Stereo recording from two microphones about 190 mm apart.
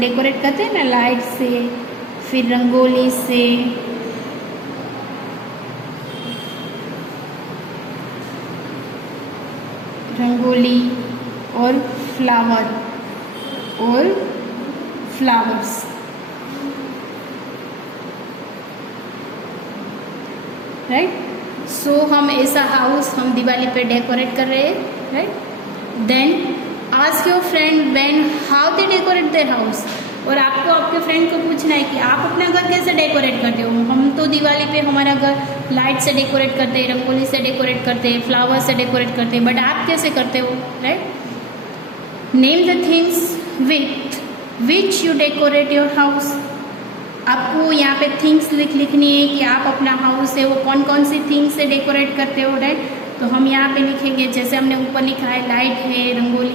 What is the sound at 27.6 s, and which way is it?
A woman's voice, 60° right (ahead or behind).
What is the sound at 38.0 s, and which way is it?
A woman's voice, 55° right (ahead or behind).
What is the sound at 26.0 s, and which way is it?
A woman's voice, 60° right (ahead or behind).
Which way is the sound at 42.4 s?
55° right (ahead or behind).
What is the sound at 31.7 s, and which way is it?
A woman's voice, 50° right (ahead or behind).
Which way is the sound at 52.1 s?
55° right (ahead or behind).